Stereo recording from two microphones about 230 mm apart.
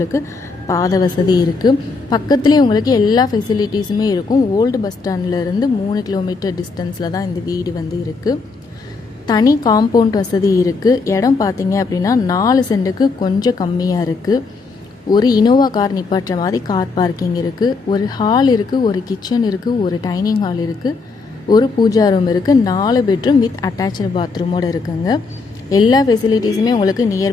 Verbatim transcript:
உங்களுக்கு பாத வசதி இருக்குது. பக்கத்துலேயே உங்களுக்கு எல்லா ஃபெசிலிட்டிஸுமே இருக்கும். ஓல்டு பஸ் ஸ்டாண்ட்லேருந்து மூணு கிலோமீட்டர் டிஸ்டன்ஸில் தான் இந்த வீடு வந்து இருக்குது. தனி காம்பவுண்ட் வசதி இருக்குது. இடம் பார்த்தீங்க அப்படின்னா நாலு சென்ட்டுக்கு கொஞ்சம் கம்மியாக இருக்குது. ஒரு இனோவா கார் நிப்பாட்டுற மாதிரி கார் பார்க்கிங் இருக்குது. ஒரு ஹால் இருக்குது, ஒரு கிச்சன் இருக்குது, ஒரு டைனிங் ஹால் இருக்குது, ஒரு பூஜா ரூம் இருக்குது. நாலு பெட்ரூம் வித் அட்டாச்சு பாத்ரூமோடு இருக்குங்க. எல்லா ஃபெசிலிட்டிஸுமே உங்களுக்கு நியர்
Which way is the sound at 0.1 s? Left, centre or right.
Centre.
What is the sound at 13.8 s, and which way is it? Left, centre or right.
A woman's voice, centre.